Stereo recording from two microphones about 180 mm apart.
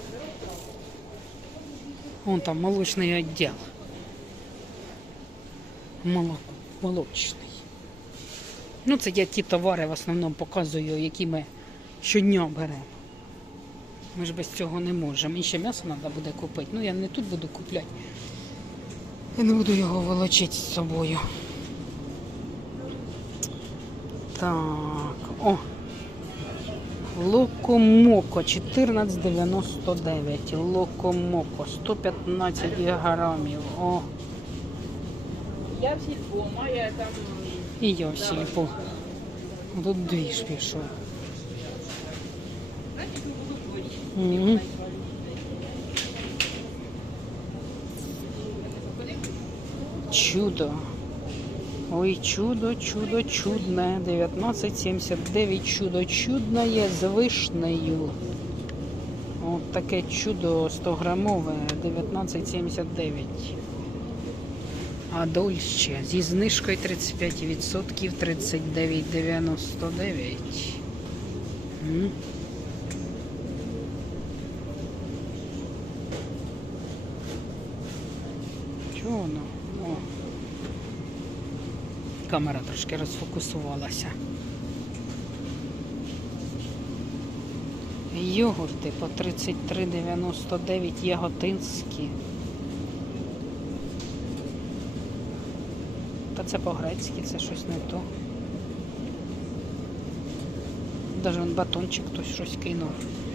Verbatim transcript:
Вон там молочный отдел. Молоко, молочний. Ну, це я ті товари в основному показую, які ми щодня беремо. Ми ж без цього не можемо. І ще м'ясо треба буде купити. Ну, я не тут буду купляти. Я не буду його волочити з собою. Так, о. Локомоко чотирнадцять дев'яносто дев'ять. Локомоко сто п'ятнадцять грамів. О. Я в сільпо, моя там... І я в сільпо. Тут дві ж пішов. Mm-hmm. Чудо. Ой, чудо, чудо, чудне. дев'ятнадцять сімдесят дев'ять, чудо чудне з вишнею. От таке чудо сто грамове, дев'ятнадцять сімдесят дев'ять. А дольче зі знижкою тридцять п'ять відсотків тридцять дев'ять дев'яносто дев'ять. М? Чого воно? О. Камера трошки розфокусувалася. Йогурти по тридцять три дев'яносто дев'ять яготинські. Та це по-грецьки, це щось не то. Даже батончик хтось щось кинув.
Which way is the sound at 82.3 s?
5° left (ahead or behind).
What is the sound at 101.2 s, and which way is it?
Speech, 10° left (ahead or behind).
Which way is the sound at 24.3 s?
10° left (ahead or behind).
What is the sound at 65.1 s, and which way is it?
Speech, 15° left (ahead or behind).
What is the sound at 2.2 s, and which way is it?
Speech, 15° left (ahead or behind).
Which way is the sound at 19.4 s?
15° left (ahead or behind).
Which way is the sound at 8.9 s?
10° left (ahead or behind).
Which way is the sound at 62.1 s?
15° left (ahead or behind).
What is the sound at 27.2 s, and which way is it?
Speech, 20° left (ahead or behind).